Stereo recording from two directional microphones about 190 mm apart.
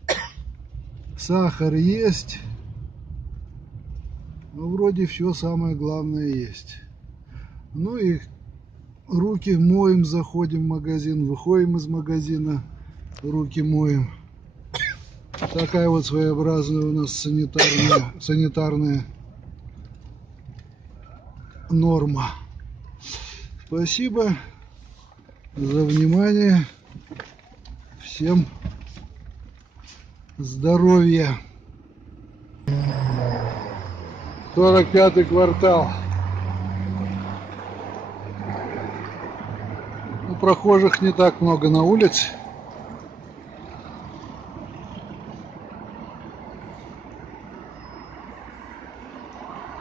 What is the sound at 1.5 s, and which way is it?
Speech, 15° right (ahead or behind).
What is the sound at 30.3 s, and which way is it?
Speech, 10° left (ahead or behind).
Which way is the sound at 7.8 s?
10° right (ahead or behind).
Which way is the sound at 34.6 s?
15° left (ahead or behind).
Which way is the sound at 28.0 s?
5° left (ahead or behind).